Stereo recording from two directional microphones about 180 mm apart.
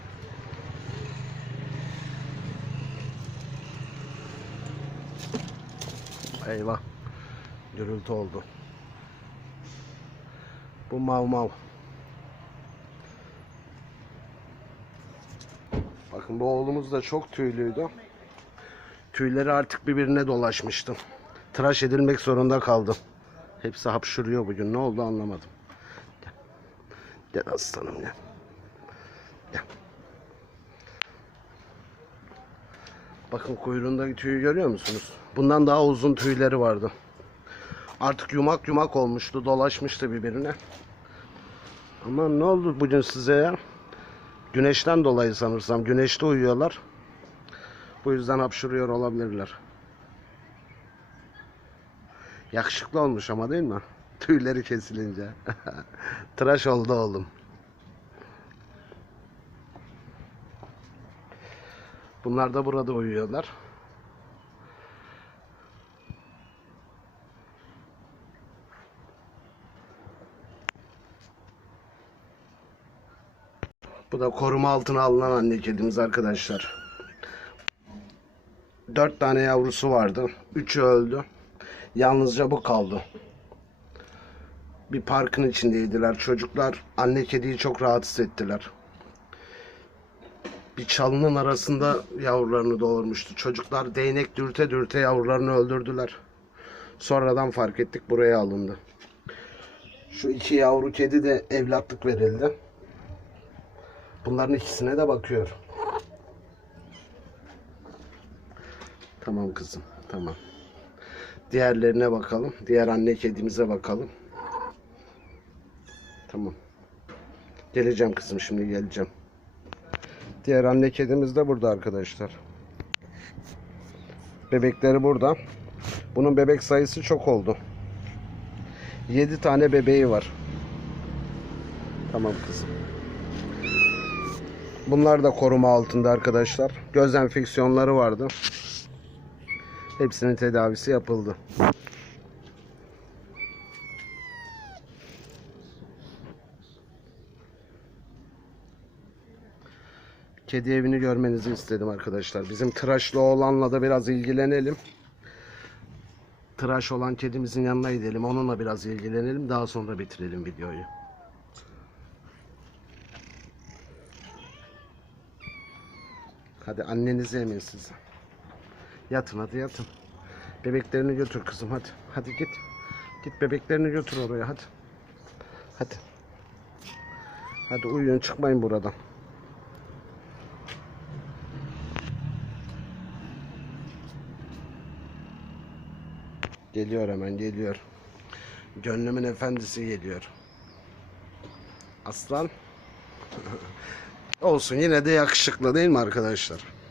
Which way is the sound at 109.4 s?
Centre (ahead or behind).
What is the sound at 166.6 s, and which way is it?
Speech, centre (ahead or behind).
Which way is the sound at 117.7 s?
Centre (ahead or behind).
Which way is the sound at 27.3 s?
15° right (ahead or behind).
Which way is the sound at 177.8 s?
10° right (ahead or behind).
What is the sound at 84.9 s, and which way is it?
Speech, 10° left (ahead or behind).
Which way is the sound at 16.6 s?
Centre (ahead or behind).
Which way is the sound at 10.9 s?
15° left (ahead or behind).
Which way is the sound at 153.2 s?
Centre (ahead or behind).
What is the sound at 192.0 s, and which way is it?
Speech, 10° left (ahead or behind).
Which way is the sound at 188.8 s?
10° left (ahead or behind).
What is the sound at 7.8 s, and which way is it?
Speech, 15° left (ahead or behind).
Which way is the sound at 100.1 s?
20° left (ahead or behind).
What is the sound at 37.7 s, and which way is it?
Speech, 5° right (ahead or behind).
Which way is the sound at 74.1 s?
Centre (ahead or behind).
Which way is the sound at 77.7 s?
5° left (ahead or behind).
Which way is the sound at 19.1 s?
10° right (ahead or behind).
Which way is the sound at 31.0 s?
5° left (ahead or behind).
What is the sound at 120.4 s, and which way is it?
Speech, centre (ahead or behind).